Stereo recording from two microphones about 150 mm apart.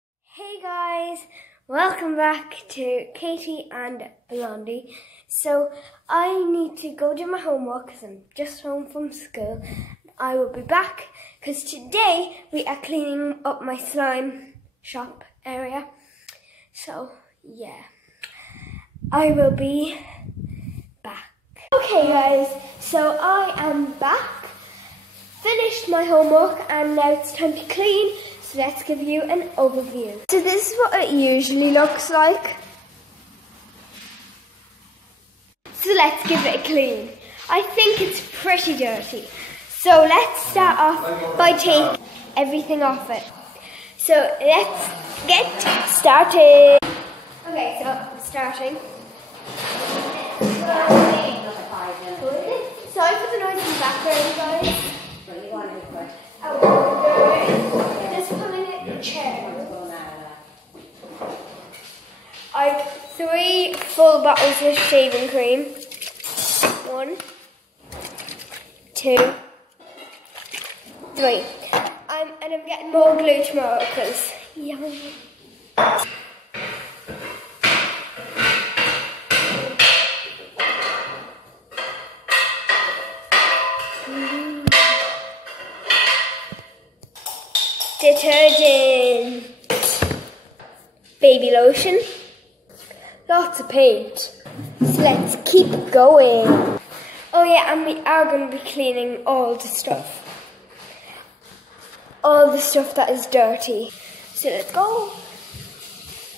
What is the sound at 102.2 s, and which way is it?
A woman's voice, 20° right (ahead or behind).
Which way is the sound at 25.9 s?
30° right (ahead or behind).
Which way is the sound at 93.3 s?
15° right (ahead or behind).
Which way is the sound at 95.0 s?
25° right (ahead or behind).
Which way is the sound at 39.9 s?
Centre (ahead or behind).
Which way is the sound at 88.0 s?
5° right (ahead or behind).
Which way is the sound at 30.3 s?
20° left (ahead or behind).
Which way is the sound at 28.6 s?
30° right (ahead or behind).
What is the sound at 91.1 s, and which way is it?
A woman's voice, 15° right (ahead or behind).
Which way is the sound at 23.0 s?
25° right (ahead or behind).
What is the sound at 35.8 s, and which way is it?
A child's voice, 15° right (ahead or behind).